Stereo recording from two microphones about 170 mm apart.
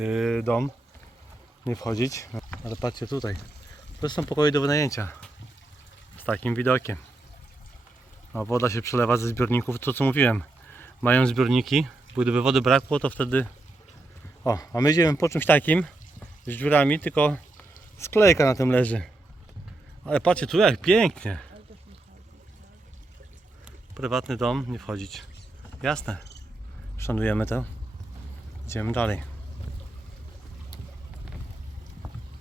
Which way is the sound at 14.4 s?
20° left (ahead or behind).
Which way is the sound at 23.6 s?
Centre (ahead or behind).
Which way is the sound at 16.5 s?
10° left (ahead or behind).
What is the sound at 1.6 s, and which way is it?
Speech, 20° left (ahead or behind).